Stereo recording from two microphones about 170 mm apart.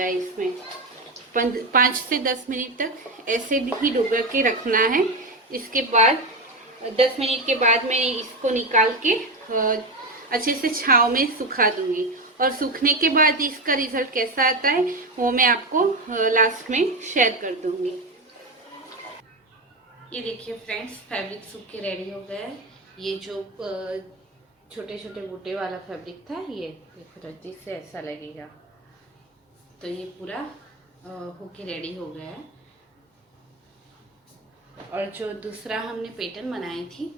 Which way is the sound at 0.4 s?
50° right (ahead or behind).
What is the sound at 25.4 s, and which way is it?
A woman's voice, centre (ahead or behind).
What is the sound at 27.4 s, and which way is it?
A woman's voice, 15° left (ahead or behind).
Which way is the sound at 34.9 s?
10° right (ahead or behind).